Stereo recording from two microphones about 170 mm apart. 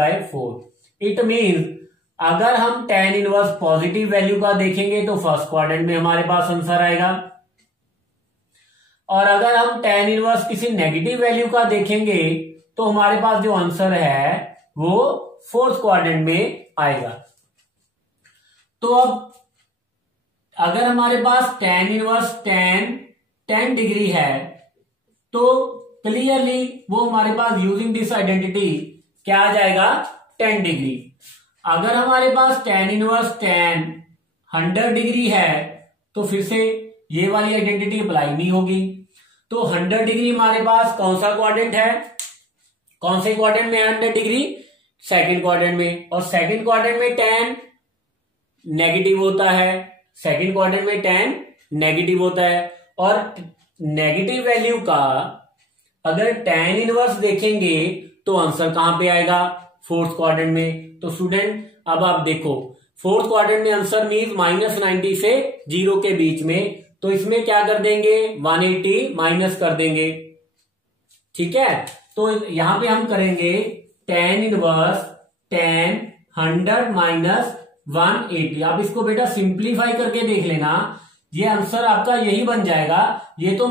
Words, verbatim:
By four. It mean अगर हम tan inverse positive value का देखेंगे तो फर्स्ट क्वाड्रेंट में हमारे पास आंसर आएगा, और अगर हम टेन इनवर्स किसी नेगेटिव वैल्यू का देखेंगे तो हमारे पास जो आंसर है वो फोर्थ क्वाड्रेंट में आएगा। तो अब अगर हमारे पास tan inverse tan ten degree है तो क्लियरली वो हमारे पास यूजिंग दिस आइडेंटिटी क्या आ जाएगा, टेन डिग्री। अगर हमारे पास tan inverse tan hundred degree है तो फिर से ये वाली आइडेंटिटी अप्लाई नहीं होगी। तो हंड्रेड डिग्री हमारे पास कौन सा क्वाड्रेंट है, कौन से क्वाड्रेंट में हंड्रेड डिग्री, सेकंड क्वाड्रेंट में, और सेकंड क्वाड्रेंट में टेन नेगेटिव होता है, सेकंड क्वाड्रेंट में टेन नेगेटिव होता है, और नेगेटिव वैल्यू का अगर टेन इनवर्स देखेंगे तो आंसर कहां पे आएगा, फोर्थ क्वाड्रेंट में। तो स्टूडेंट अब आप देखो फोर्थ क्वाड्रेंट में आंसर मीन माइनस नाइन्टी से जीरो के बीच में, तो इसमें क्या कर देंगे, वन एटी माइनस कर देंगे, ठीक है। तो यहां पे हम करेंगे tan inverse tan hundred minus one eighty. आप इसको बेटा सिंप्लीफाई करके देख लेना, ये आंसर आपका यही बन जाएगा। ये तो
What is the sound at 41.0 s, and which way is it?
Speech, 50° right (ahead or behind).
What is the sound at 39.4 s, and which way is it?
Speech, 30° right (ahead or behind).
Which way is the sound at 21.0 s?
25° right (ahead or behind).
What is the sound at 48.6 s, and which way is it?
Speech, 30° right (ahead or behind).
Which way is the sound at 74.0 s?
25° right (ahead or behind).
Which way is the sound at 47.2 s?
30° right (ahead or behind).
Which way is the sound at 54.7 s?
30° right (ahead or behind).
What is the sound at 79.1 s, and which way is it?
Speech, 30° right (ahead or behind).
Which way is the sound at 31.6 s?
30° right (ahead or behind).